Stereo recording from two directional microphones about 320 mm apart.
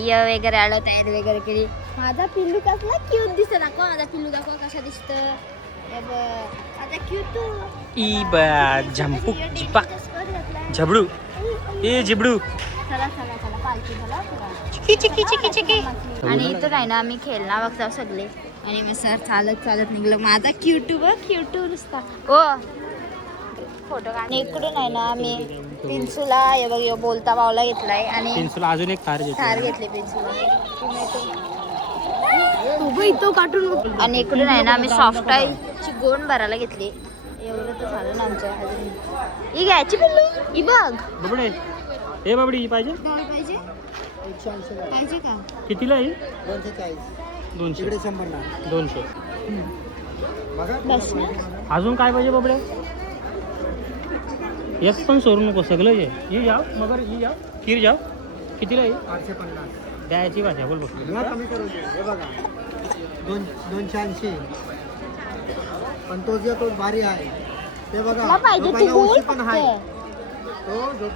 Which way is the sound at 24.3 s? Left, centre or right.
Centre.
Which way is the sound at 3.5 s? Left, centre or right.
Left.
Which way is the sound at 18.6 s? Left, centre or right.
Left.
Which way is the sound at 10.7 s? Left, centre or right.
Centre.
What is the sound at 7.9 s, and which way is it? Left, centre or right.
Speech, right.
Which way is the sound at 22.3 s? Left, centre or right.
Centre.